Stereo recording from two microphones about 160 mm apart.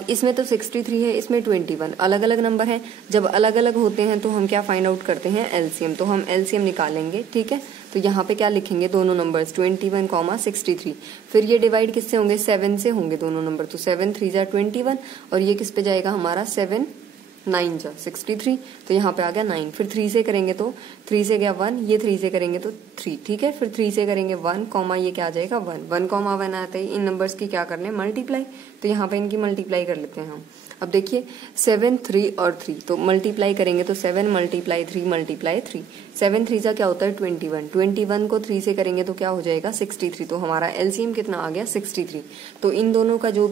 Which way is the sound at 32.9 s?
30° right (ahead or behind).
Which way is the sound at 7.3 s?
30° right (ahead or behind).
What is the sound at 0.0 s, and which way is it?
Speech, 30° right (ahead or behind).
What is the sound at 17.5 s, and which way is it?
A woman's voice, 15° right (ahead or behind).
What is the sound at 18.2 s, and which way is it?
A woman's voice, 30° right (ahead or behind).